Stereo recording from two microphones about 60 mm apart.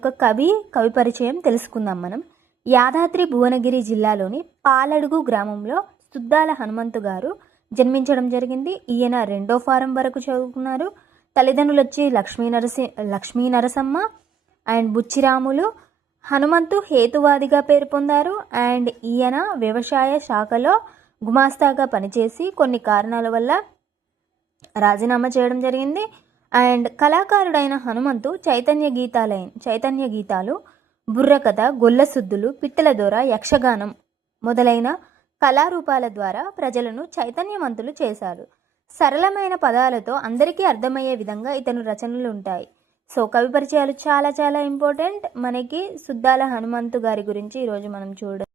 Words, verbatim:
ఒక కవి కవి పరిచయం తెలుసుకుందాం. మనం యాదాద్రి భువనగిరి జిల్లాలోని పాలడుగు గ్రామంలో సుద్దాల హనుమంతు గారు జన్మించడం జరిగింది. ఈయన రెండో ఫారం వరకు చదువుకున్నారు. తల్లిదండ్రులు వచ్చి లక్ష్మీ నరసి లక్ష్మీ నరసమ్మ అండ్ బుచ్చిరాములు. హనుమంతు హేతువాదిగా పేరు పొందారు అండ్ ఈయన వ్యవసాయ శాఖలో గుమాస్తాగా పనిచేసి కొన్ని కారణాల వల్ల రాజీనామా చేయడం జరిగింది. అండ్ కళాకారుడైన హనుమంతు చైతన్య గీతాలైన చైతన్య గీతాలు, బుర్రకథ, గొల్లసుద్దులు, పిట్టల దొర, యక్షగానం మొదలైన కళారూపాల ద్వారా ప్రజలను చైతన్యవంతులు చేశారు. సరళమైన పదాలతో అందరికీ అర్థమయ్యే విధంగా ఇతను రచనలు ఉంటాయి. సో కవి పరిచయాలు చాలా చాలా ఇంపార్టెంట్. మనకి సుద్దాల హనుమంతు గారి గురించి ఈరోజు మనం చూడ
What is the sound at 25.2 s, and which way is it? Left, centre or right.
A woman's voice, right.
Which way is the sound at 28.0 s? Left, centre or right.
Right.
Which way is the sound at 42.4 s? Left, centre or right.
Right.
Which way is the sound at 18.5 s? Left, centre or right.
Right.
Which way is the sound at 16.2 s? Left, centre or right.
Right.